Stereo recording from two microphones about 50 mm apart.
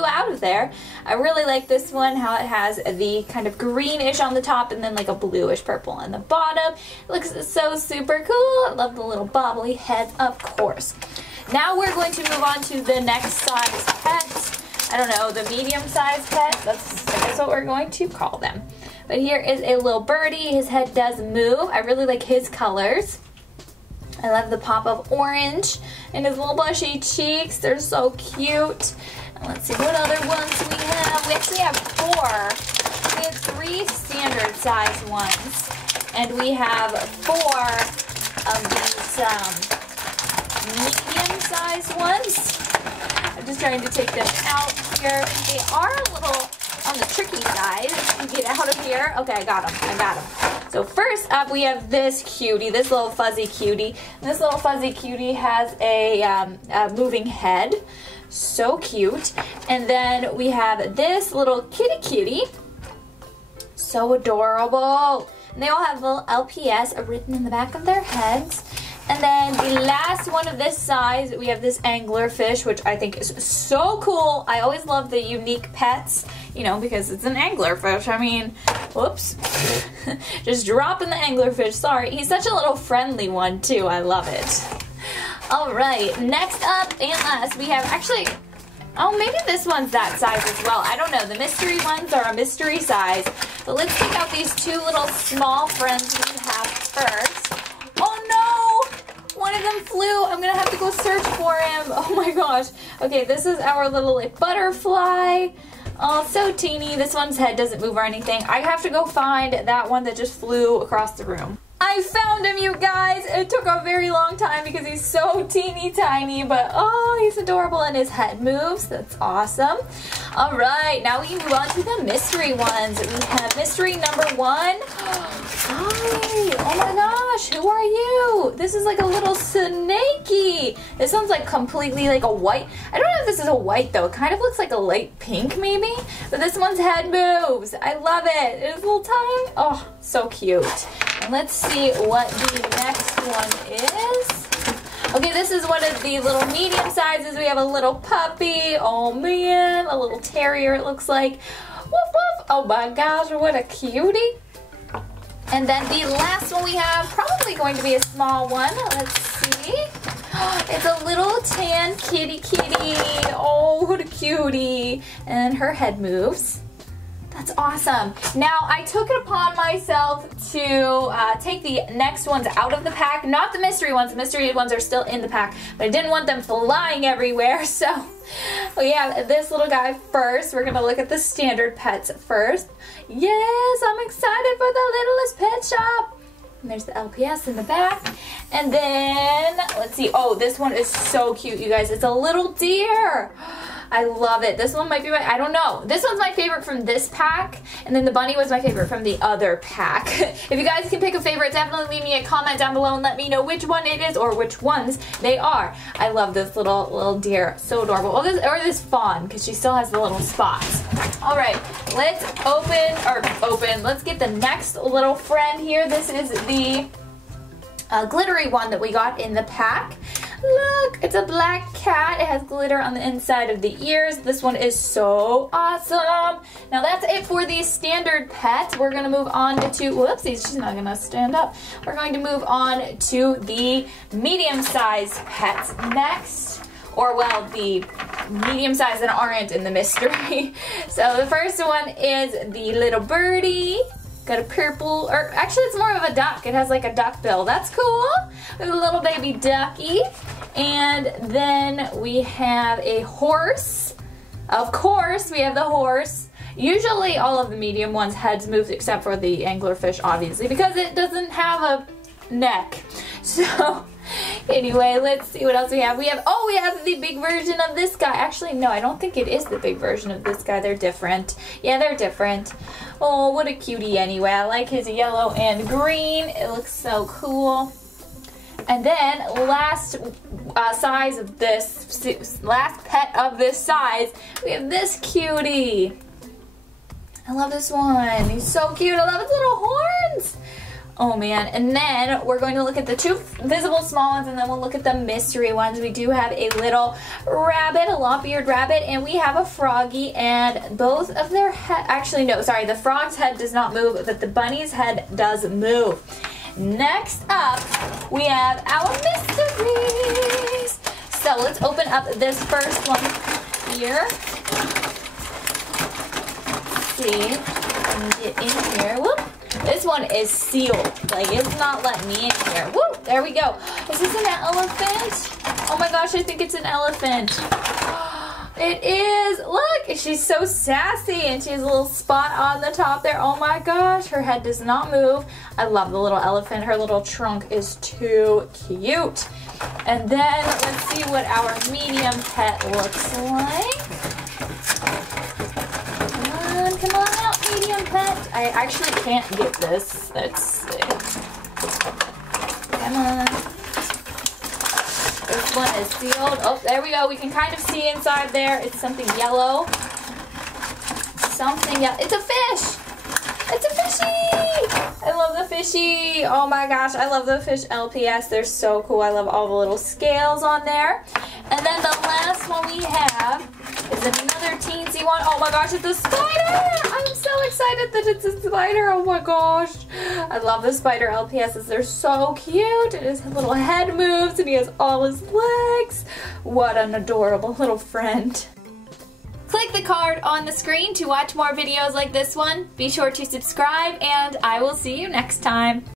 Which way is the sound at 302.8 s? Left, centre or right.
Centre.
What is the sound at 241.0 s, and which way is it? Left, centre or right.
A woman's voice, centre.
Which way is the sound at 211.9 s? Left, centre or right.
Centre.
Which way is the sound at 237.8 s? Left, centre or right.
Centre.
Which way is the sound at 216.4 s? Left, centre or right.
Left.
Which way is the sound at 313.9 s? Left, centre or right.
Centre.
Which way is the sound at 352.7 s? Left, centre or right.
Centre.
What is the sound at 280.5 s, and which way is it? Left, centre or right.
A woman's voice, centre.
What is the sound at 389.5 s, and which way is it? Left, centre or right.
A woman's voice, right.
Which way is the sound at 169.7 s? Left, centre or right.
Left.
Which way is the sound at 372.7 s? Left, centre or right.
Centre.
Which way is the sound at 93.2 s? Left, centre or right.
Left.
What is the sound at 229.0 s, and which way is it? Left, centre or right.
A woman's voice, centre.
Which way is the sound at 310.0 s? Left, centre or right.
Centre.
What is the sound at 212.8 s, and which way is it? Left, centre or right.
A woman's voice, centre.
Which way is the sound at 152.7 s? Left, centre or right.
Centre.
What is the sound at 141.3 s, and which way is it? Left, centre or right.
A woman's voice, centre.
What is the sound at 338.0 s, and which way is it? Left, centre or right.
Speech, centre.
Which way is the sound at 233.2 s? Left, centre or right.
Centre.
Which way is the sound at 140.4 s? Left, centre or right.
Centre.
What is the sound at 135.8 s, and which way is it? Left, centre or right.
A woman's voice, centre.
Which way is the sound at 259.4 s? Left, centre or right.
Centre.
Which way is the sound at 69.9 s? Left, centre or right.
Centre.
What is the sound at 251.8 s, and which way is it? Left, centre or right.
Speech, centre.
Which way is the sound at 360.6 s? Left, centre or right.
Centre.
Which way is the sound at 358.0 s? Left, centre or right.
Centre.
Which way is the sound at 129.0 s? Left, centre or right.
Centre.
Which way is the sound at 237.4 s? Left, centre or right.
Centre.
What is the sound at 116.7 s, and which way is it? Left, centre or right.
A woman's voice, centre.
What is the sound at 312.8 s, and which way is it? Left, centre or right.
Typewriter, centre.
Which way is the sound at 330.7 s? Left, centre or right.
Centre.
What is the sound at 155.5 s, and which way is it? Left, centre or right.
A woman's voice, centre.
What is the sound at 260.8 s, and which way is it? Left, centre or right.
Speech, centre.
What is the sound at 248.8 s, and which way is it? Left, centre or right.
A woman's voice, centre.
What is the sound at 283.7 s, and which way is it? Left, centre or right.
A woman's voice, centre.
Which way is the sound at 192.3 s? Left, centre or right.
Left.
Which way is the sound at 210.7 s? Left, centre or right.
Centre.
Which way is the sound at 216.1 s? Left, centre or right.
Centre.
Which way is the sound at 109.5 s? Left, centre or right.
Centre.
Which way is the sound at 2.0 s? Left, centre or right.
Centre.